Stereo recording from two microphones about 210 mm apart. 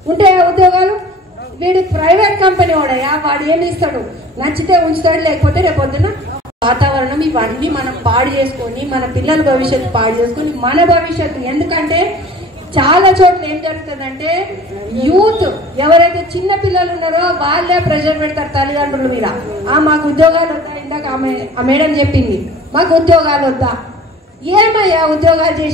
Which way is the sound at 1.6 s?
25° right (ahead or behind).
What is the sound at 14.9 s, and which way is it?
A woman's voice, 25° right (ahead or behind).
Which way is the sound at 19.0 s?
30° right (ahead or behind).